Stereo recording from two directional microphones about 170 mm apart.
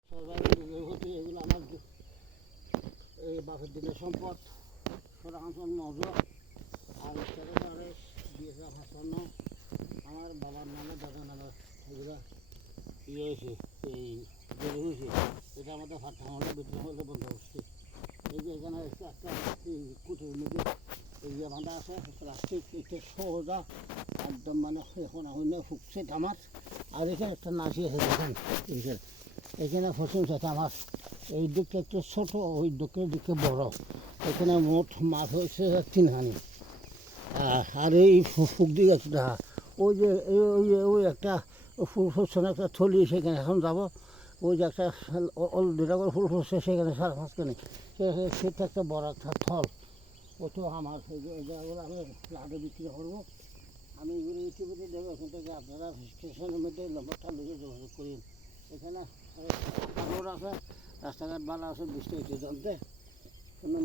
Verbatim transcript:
এগুলো আমার এই বাপের দিনের সম্পদ সরাঞ্চল নজর আর ইত্যাদি দিয়েছে আমার জন্য আমার বাবার নামে দাদা নামে এগুলো ইয়ে হয়েছে এই বের হয়েছে এটা আমাদের ফাটা আমাদের বিক্রি হলে বন্ধ করছে এই যে এখানে একটা কুটির মধ্যে এই যে বাঁধা আছে প্লাস্টিক এটা সোজা একদম মানে এখন হইলে ফুকছে আমার আর এখানে একটা নাচি আছে দেখেন এইখানে এখানে ফসল আছে আমার এই দিকটা একটু ছোটো ওই দিকের দিকে বড় এখানে মোট মাছ হয়েছে তিন হানি আর এই ফুক দিকে একটা ওই যে ওই ওই একটা ফুল ফুটছে একটা থলি সেখানে এখন যাব ওই যে একটা দুটা করে ফুল ফুটছে সেখানে সাড়ে পাঁচখানে সেটা একটা বড় একটা থল ওটাও আমার ওগুলো আমি প্লাটে বিক্রি করবো আমি এগুলো ইউটিউবে দেবো ওখান থেকে আপনারা স্টেশনের মধ্যে নম্বরটা লিখে যোগাযোগ করেন এখানে রোড আছে রাস্তাঘাট ভালো আছে বৃষ্টি হচ্ছে জানতে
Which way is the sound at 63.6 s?
60° right (ahead or behind).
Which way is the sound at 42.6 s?
5° right (ahead or behind).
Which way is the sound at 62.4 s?
50° right (ahead or behind).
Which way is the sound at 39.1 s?
15° right (ahead or behind).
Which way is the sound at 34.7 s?
45° right (ahead or behind).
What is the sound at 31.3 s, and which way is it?
Speech, 45° right (ahead or behind).